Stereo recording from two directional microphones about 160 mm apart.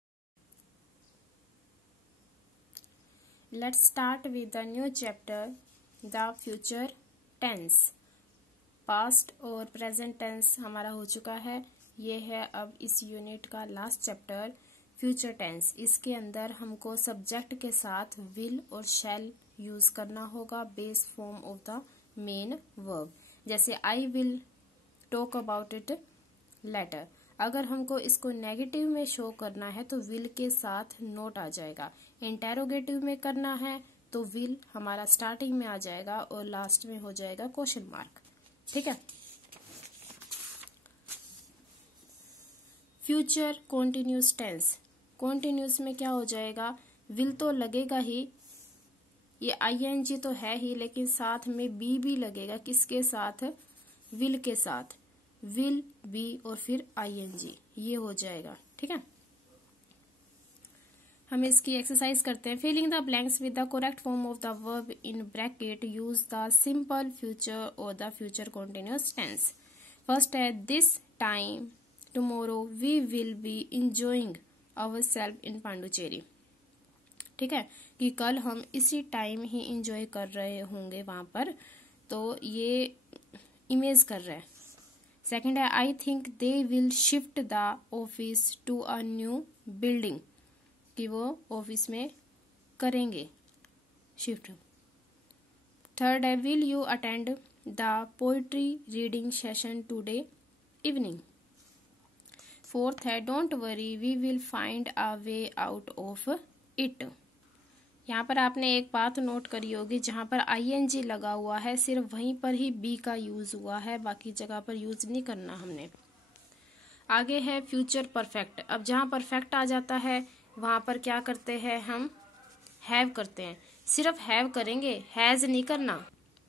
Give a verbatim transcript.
Let's start with the new chapter, the future tense. Past और present tense हमारा हो चुका है. ये है अब इस यूनिट का लास्ट चैप्टर, फ्यूचर टेंस. इसके अंदर हमको सब्जेक्ट के साथ विल और शैल यूज करना होगा base form of the main verb. जैसे I will talk about it later. अगर हमको इसको नेगेटिव में शो करना है तो विल के साथ नोट आ जाएगा. इंटेरोगेटिव में करना है तो विल हमारा स्टार्टिंग में आ जाएगा और लास्ट में हो जाएगा क्वेश्चन मार्क. ठीक है. Future continuous tense. कॉन्टिन्यूस में क्या हो जाएगा, विल तो लगेगा ही, ये आईएनजी तो है ही, लेकिन साथ में बी भी लगेगा. किसके साथ, विल के साथ. विल बी और फिर आईएनजी, ये हो जाएगा. ठीक है. हम इसकी एक्सरसाइज करते हैं. Filling the blanks with the correct form of the verb in bracket use the simple future और the future continuous tense. First है this time tomorrow we will be enjoying our self in Pondicherry. ठीक है, कि कल हम इसी time ही enjoy कर रहे होंगे वहां पर, तो ये इमेज कर रहे हैं. सेकेंड है I think they will shift the office to a new building, कि वो ऑफिस में करेंगे शिफ्ट. थर्ड है will you attend the poetry reading session today evening. Fourth है don't worry we will find a way out of it. यहाँ पर आपने एक बात नोट करी होगी, जहाँ पर आईएनजी लगा हुआ है सिर्फ वहीं पर ही बी का यूज हुआ है, बाकी जगह पर यूज नहीं करना हमने. आगे है फ्यूचर परफेक्ट. अब जहाँ परफेक्ट आ जाता है वहां पर क्या करते हैं हम, हैव करते हैं. सिर्फ हैव करेंगे, हैज नहीं करना.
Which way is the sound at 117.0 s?
10° left (ahead or behind).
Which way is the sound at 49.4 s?
10° left (ahead or behind).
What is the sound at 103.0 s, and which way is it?
Speech, 5° left (ahead or behind).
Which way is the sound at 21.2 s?
15° left (ahead or behind).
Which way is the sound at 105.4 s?
10° left (ahead or behind).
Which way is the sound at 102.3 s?
Centre (ahead or behind).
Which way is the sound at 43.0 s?
10° left (ahead or behind).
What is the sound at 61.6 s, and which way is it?
A woman's voice, 10° left (ahead or behind).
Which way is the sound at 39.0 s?
35° right (ahead or behind).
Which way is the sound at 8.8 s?
15° left (ahead or behind).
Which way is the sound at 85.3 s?
10° left (ahead or behind).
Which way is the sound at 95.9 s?
10° left (ahead or behind).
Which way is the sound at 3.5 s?
15° left (ahead or behind).